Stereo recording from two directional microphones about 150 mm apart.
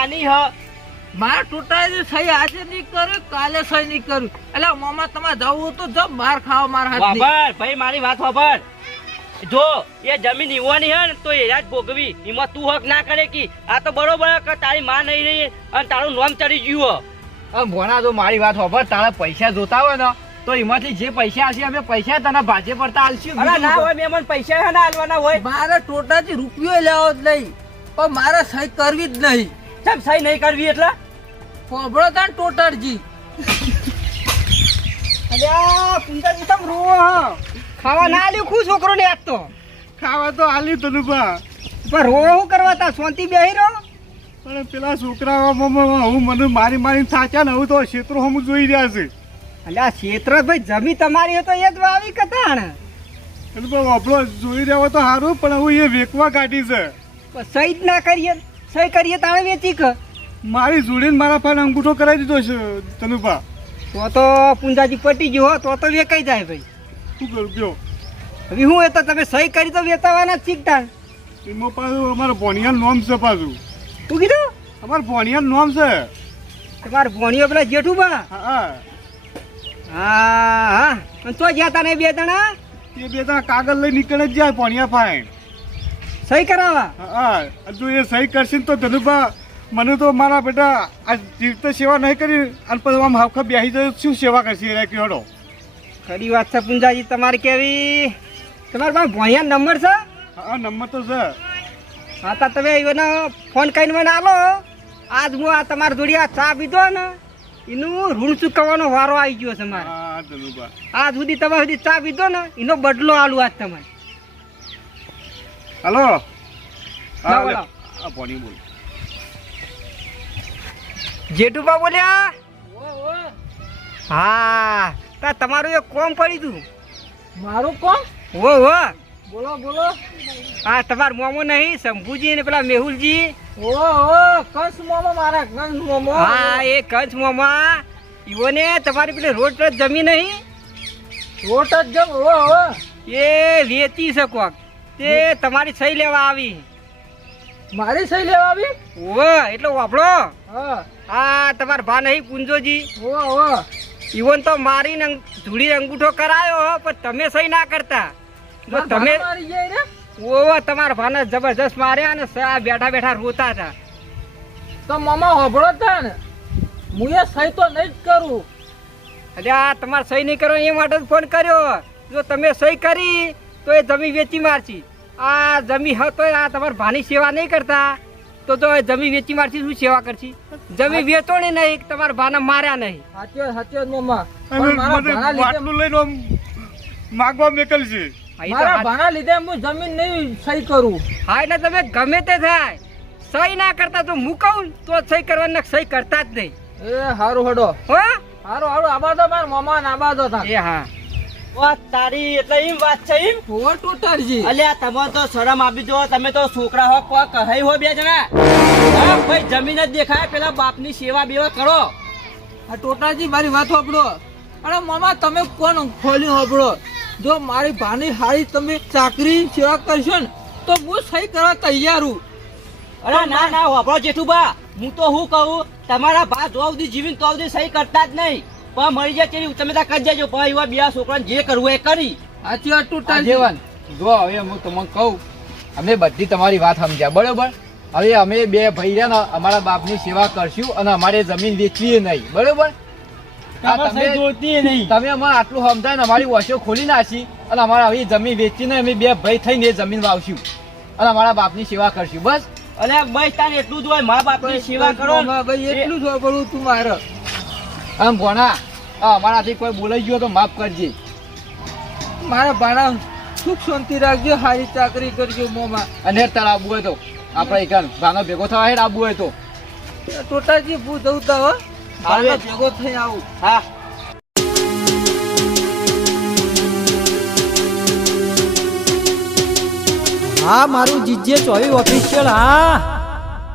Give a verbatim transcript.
આની હ માર ટૂટાય સહી આજે નહીં કર્યું કાલે સહી નહીં કર્યું એટલે મામા તમારે જવું તો જબ બહાર ખાવા મારા હાથ વાપર ભાઈ મારી વાત વાપર જો એ જમીન ઈવાની હે ને તો એ રાત ભોગવી એમાં તું હક ના કરે કે આ તો બરોબર કે તારી માં નહીં રહી અને તારું નામ ચડી ગયું હે ભોણા જો મારી વાત વાપર તારા પૈસા જોતા હોય ને તો એમાંથી જે પૈસા હશે અમે પૈસા તને ભાજે પડતા આલશું અરે ના હોય મેં મને પૈસા હે ના આલવાના હોય મારે ટોટાથી રૂપિયો લેવો જ નહીં પણ મારે સહી કરવી જ નહીં કેમ સહી નહીં કરવી એટલે પોબળો તને ટોટરજી અલ્યા કુંદન તમ રો ખાવા ના આલ્યું ખુ છોકરો ને આજ તો ખાવા તો આલ્યું તને બા પર રો હું કરવા તા શાંતિ બેહી રહો પણ પેલા છોકરાઓ મમ્મા હું મને મારી મારી થાચ્યા ને હું તો ક્ષેત્રો હમ જોઈ રહ્યા છે અલ્યા ક્ષેત્ર ભાઈ જમી તમારી હતો એ જ વાવી કતાણ એટલે બા આપણો જોઈ રહ્યો તો સારું પણ હું એ વેકવા કાઢી છે સહી જ ના કરીએ સહી કરીએ તાણે વેચી ક મારી જોડીને મારા પાસે અંગૂઠો કરાવી દીધો છે તનુભા તો તો પુંજાજી પટી ગયો તો તો વેકાઈ જાય ભાઈ શું કરું કયો હવે હું એ તો તમે સહી કરી તો વેચાવાના જ શીખતા એમાં પાછું અમારા ભોણિયાનું નામ છે પાછું શું કીધું અમારા ભોણિયાનું નામ છે તમારા ભોણિયો પેલા જેઠુબા હા હા હા અને તો જ્યાં તને બે જણા એ બે જણા કાગળ લઈ નીકળે જ જાય ભોણિયા ફાઈન સહી કરાવવા હા જો એ સહી કરશે તો ધનુભા મને તો મારા બેટા આ જીવત સેવા નહીં કરી અને પછી આમ હાવખા બેસી જાય શું સેવા કરશે એ કહેડો ખરી વાત છે પુંજાજી તમારે કેવી તમારા પાસે ભોણિયા નંબર છે હા નંબર તો છે હા તો તમે એને ફોન કરીને મને આલો આજ હું આ તમારી જોડી આ ચા પીધો ને એનું ઋણ ચૂકવવાનો વારો આવી ગયો છે મારે હા ધનુભા આજ સુધી તમારા સુધી ચા પીધો ને એનો બદલો આલું આજ તમારે હલો હા બોલો આ ભોણી બોલ જેઠુબા બોલ્યા હા તા તમારું એક કોમ પડી તું મારું કોમ હો હો બોલો બોલો હા તમાર મોમો નહીં શંભુજી ને પેલા મેહુલજી ઓ હો કંસ મોમો મારા કંસ મોમો હા એ કંસ મોમા ઈવોને તમારી પેલી રોડ પર જમી નહીં રોડ જ જમ હો હો એ વેચી શકો તે તમારી સહી લેવા આવી મારી સહી લેવા આવી ઓ એટલે વાપડો હા હા તમાર ભા નહીં પુંજોજી ઓ ઓ ઈવન તો મારી ધૂળી અંગૂઠો કરાયો પણ તમે સહી ના કરતા જો તમે ઓ તમારા ભાને જબરજસ્ત માર્યા ને બેઠા બેઠા રોતા હતા તો મામા હોભળો હતા ને હું એ સહી તો નહીં જ કરું એટલે આ તમારે સહી નહીં કરો એ માટે જ ફોન કર્યો જો તમે સહી કરી તો એ જમી વેચી મારશી આ જમી હતો આ તમારા ભાની સેવા નહીં કરતા તો તો જમી વેચી મારશી શું સેવા કરશી જમી વેચો ને નહીં તમારા ભાને માર્યા નહીં સાચો સાચો મામા બાટલું લઈને માગવા મેકલ છે મારા ભાના લીધે હું જમીન નહીં સહી કરું હા એટલે તમે ગમે તે થાય સહી ના કરતા તો હું કહું તો સહી કરવાના સહી કરતા જ નહીં એ હારું હડો હો હારું હારું આબાદો માર મામા ને આબાદો થા એ હા વાત તારી એટલે એમ વાત છે એમ હો ટોટરજી અલ્યા તમે તો શરમ આપી દો તમે તો છોકરા હો કો કહી હો બે જણા હા ભાઈ જમીન જ દેખાય પેલા બાપની સેવા બેવા કરો આ ટોટરજી મારી વાત સાંભળો અરે મામા તમે કોણ ખોલ્યું સાંભળો જો મારી ભાની હારી તમે ચાકરી સેવા કરશો ને તો હું સહી કરવા તૈયાર હું અરે ના ના વાપરો જેઠુબા હું તો હું કહું તમારા ભા જો સુધી જીવીને તો સુધી સહી કરતા જ નહીં પણ મરી જાય તેની તમે ત્યાં કરી જજો પણ એવા બે છોકરાને જે કરવું એ કરી સાચી વાત તૂટા જેવાન જો હવે હું તમને કહું અમે બધી તમારી વાત સમજ્યા બરોબર હવે અમે બે ભાઈ રહ્યા ને અમારા બાપની સેવા કરશું અને અમારે જમીન વેચવી નહીં બરોબર તમે અમારે આટલું સમજાય ને અમારી વોશો ખોલી નાખી અને અમારે આવી જમીન વેચીને અમે બે ભાઈ થઈને એ જમીન વાવશું અને અમારા બાપની સેવા કરશું બસ અને બસ તારે એટલું જ હોય મારા બાપની સેવા કરો ભાઈ એટલું જ હોય બોલું તું મારે આમ ભોણા અમારાથી કોઈ બોલાઈ ગયો તો માફ કરજે મારા ભાણા સુખ શાંતિ રાખજો સારી ચાકરી કરજો મોમાં અને તાર આબુ હોય તો આપણે એક ભાનો ભેગો થવા હેડ આબુ હોય તો ટોટાજી ભૂ જવું તો હવે ભેગો થઈ આવું હા હા મારું જીજે ચોવી ઓફિશિયલ હા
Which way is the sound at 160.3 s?
5° left (ahead or behind).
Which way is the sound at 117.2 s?
10° left (ahead or behind).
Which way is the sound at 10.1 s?
30° left (ahead or behind).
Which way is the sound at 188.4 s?
Centre (ahead or behind).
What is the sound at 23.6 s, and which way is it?
Speech, 5° left (ahead or behind).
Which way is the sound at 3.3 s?
20° right (ahead or behind).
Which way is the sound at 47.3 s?
30° left (ahead or behind).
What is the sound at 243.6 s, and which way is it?
A man's voice, 5° right (ahead or behind).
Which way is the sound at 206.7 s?
60° left (ahead or behind).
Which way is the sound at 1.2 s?
15° left (ahead or behind).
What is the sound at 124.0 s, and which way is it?
Cat, 15° left (ahead or behind).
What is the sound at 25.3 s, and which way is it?
Speech, 5° right (ahead or behind).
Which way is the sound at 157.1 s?
5° left (ahead or behind).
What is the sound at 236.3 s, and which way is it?
A man's voice, 5° right (ahead or behind).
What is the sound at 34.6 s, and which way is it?
Bird, 65° left (ahead or behind).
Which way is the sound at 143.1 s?
Centre (ahead or behind).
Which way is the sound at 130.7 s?
Centre (ahead or behind).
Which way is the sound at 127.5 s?
15° right (ahead or behind).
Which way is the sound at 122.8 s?
55° right (ahead or behind).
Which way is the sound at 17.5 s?
25° right (ahead or behind).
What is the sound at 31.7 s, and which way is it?
Speech, centre (ahead or behind).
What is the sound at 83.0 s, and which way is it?
Speech, 25° left (ahead or behind).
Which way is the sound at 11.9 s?
40° left (ahead or behind).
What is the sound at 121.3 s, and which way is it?
Speech, 20° left (ahead or behind).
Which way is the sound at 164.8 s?
Centre (ahead or behind).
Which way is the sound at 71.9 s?
30° left (ahead or behind).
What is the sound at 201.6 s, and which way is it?
Speech, 45° left (ahead or behind).